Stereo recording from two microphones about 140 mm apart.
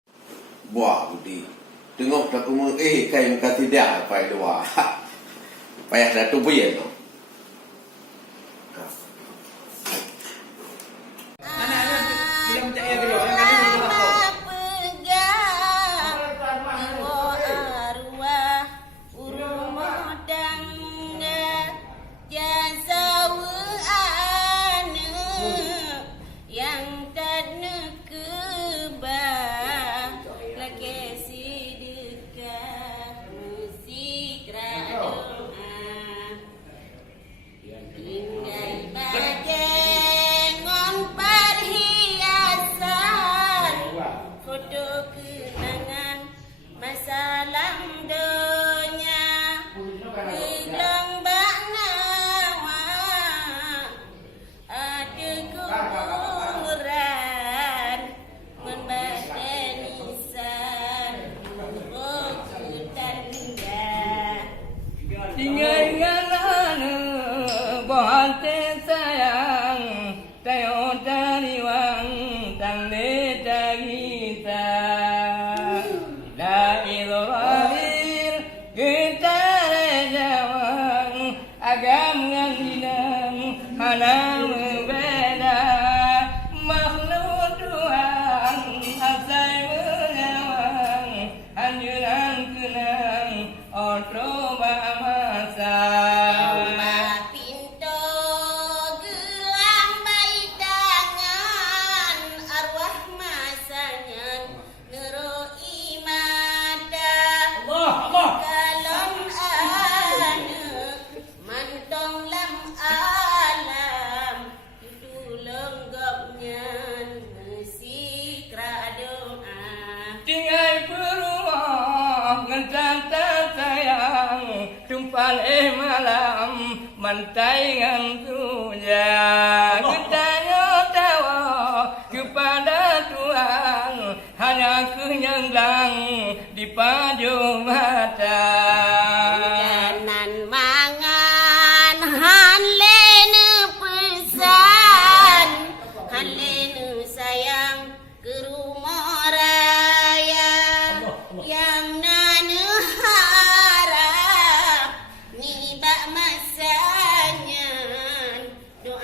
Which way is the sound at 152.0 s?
5° left (ahead or behind).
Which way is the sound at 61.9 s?
25° left (ahead or behind).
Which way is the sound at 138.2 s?
25° right (ahead or behind).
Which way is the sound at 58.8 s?
5° left (ahead or behind).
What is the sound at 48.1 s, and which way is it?
Female singing, 20° right (ahead or behind).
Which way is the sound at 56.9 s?
Centre (ahead or behind).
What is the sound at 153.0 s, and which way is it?
Yodeling, 20° right (ahead or behind).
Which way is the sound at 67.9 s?
Centre (ahead or behind).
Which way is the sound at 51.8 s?
25° right (ahead or behind).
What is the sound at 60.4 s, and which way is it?
Music, 20° left (ahead or behind).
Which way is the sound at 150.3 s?
20° left (ahead or behind).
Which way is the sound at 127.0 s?
10° right (ahead or behind).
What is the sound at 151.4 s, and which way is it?
Female singing, 20° left (ahead or behind).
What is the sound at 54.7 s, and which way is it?
Female singing, 5° right (ahead or behind).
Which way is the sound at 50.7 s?
25° right (ahead or behind).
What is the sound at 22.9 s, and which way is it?
Singing, centre (ahead or behind).